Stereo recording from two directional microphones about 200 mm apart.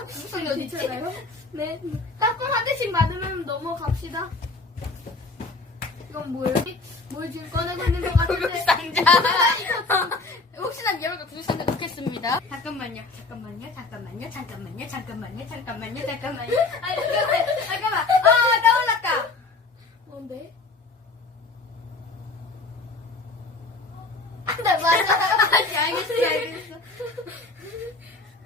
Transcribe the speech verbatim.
무슨 어디지? 네. 딱밤 한 대씩 맞으면 넘어갑시다. 이건 뭐예요? 뭘 지금 꺼내고 있는 것 같은데. 상자. 혹시나 여러분가 구독자님들 넣겠습니다. 잠깐만요. 잠깐만요. 잠깐만요. 잠깐만요. 잠깐만요. 잠깐만요. 잠깐만요. 아니, 잠깐만. 잠깐만. 아, 떠올랐다. 뭔데? 아, 나 맞아. 아니, 알겠어. 알겠어.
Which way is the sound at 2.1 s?
15° right (ahead or behind).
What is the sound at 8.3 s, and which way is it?
Speech, centre (ahead or behind).